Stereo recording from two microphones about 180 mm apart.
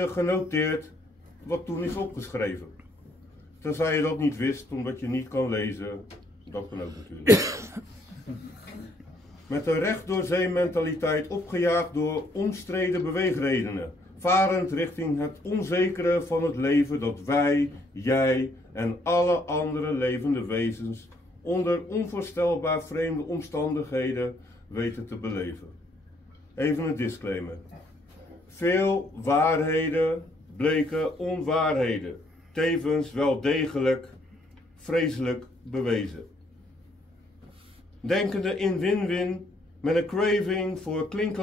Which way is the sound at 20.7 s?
15° left (ahead or behind).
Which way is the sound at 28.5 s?
15° left (ahead or behind).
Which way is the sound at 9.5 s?
15° left (ahead or behind).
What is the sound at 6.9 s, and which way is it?
Cough, 20° right (ahead or behind).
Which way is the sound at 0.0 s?
15° left (ahead or behind).